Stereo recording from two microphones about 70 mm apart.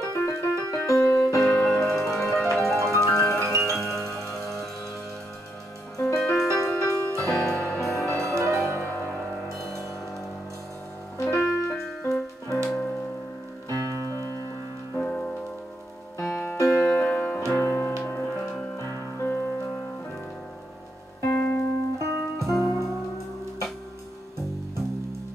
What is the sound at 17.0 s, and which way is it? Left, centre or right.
Music, centre.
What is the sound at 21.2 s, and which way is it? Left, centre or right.
Keyboard, left.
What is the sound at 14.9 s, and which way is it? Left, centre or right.
Music, centre.